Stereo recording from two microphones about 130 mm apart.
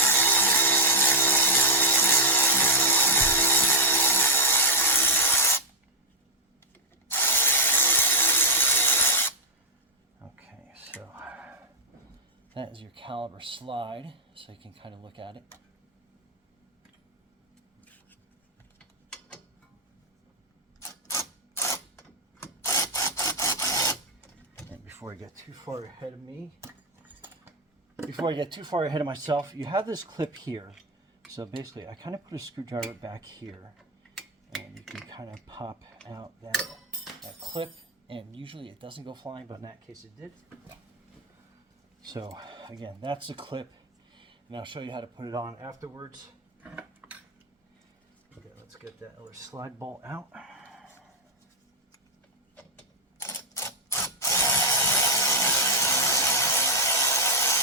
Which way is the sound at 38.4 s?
40° right (ahead or behind).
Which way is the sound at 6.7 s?
15° left (ahead or behind).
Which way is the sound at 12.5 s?
40° right (ahead or behind).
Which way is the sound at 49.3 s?
25° right (ahead or behind).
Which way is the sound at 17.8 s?
10° left (ahead or behind).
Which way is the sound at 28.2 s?
40° right (ahead or behind).